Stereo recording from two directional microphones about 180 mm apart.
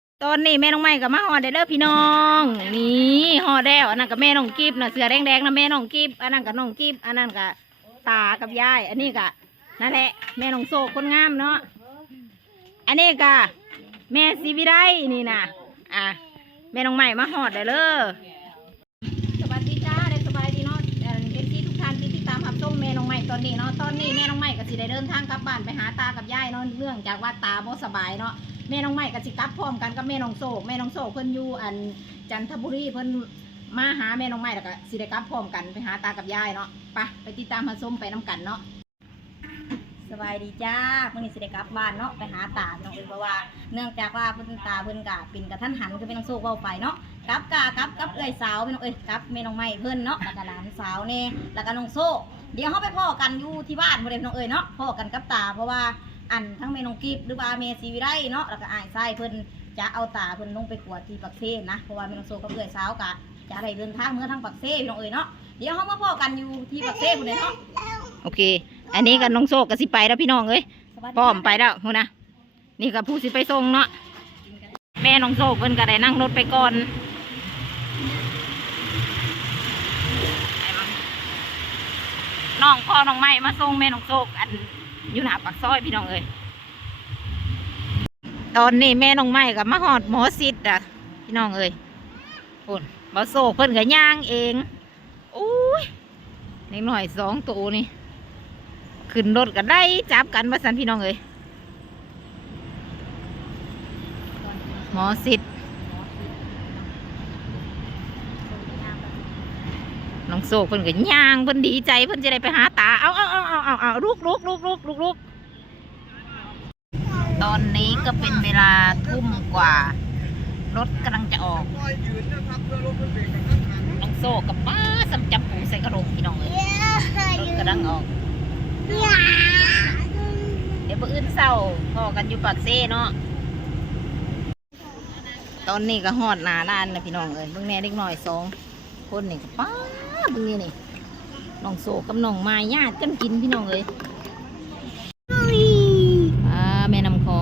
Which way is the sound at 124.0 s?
40° left (ahead or behind).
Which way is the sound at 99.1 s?
10° left (ahead or behind).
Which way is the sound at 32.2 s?
10° left (ahead or behind).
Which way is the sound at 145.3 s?
5° right (ahead or behind).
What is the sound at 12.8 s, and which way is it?
Speech, 25° right (ahead or behind).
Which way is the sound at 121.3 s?
20° left (ahead or behind).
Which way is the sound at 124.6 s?
40° left (ahead or behind).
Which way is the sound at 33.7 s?
25° left (ahead or behind).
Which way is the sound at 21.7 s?
25° left (ahead or behind).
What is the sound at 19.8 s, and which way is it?
Vehicle, 15° left (ahead or behind).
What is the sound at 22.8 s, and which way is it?
Vehicle, 10° left (ahead or behind).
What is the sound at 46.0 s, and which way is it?
A woman's voice, 25° left (ahead or behind).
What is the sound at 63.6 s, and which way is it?
A woman's voice, 25° left (ahead or behind).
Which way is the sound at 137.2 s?
15° right (ahead or behind).